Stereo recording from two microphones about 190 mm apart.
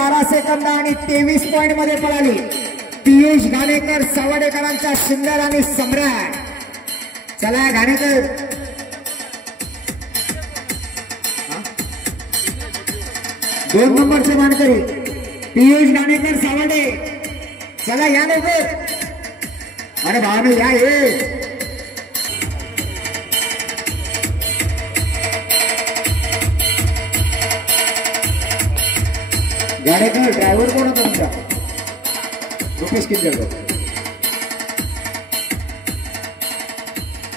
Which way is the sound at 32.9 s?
60° left (ahead or behind).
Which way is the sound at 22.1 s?
65° left (ahead or behind).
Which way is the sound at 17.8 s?
60° left (ahead or behind).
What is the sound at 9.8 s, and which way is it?
Music, 65° left (ahead or behind).